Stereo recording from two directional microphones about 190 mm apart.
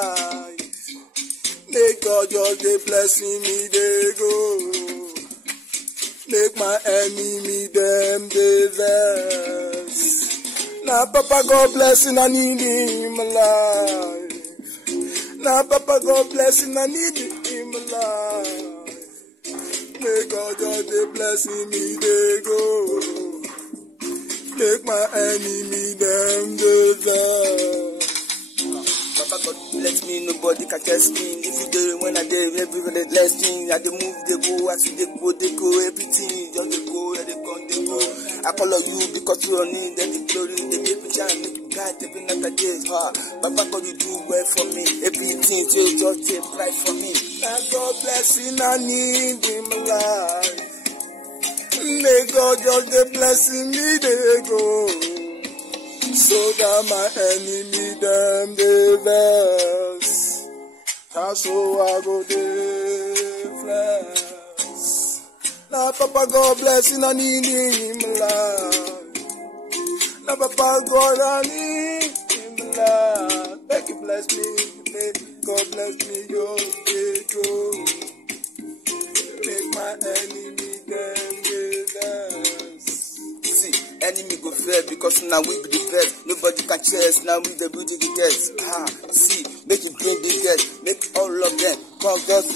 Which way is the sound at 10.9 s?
10° left (ahead or behind).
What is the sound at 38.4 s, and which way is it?
Music, 15° left (ahead or behind).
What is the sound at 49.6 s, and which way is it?
Music, 30° left (ahead or behind).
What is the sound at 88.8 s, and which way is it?
Music, 35° left (ahead or behind).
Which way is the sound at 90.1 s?
35° left (ahead or behind).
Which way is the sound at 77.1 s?
35° left (ahead or behind).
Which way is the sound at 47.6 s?
35° left (ahead or behind).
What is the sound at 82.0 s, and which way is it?
Music, 35° left (ahead or behind).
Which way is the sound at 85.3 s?
15° left (ahead or behind).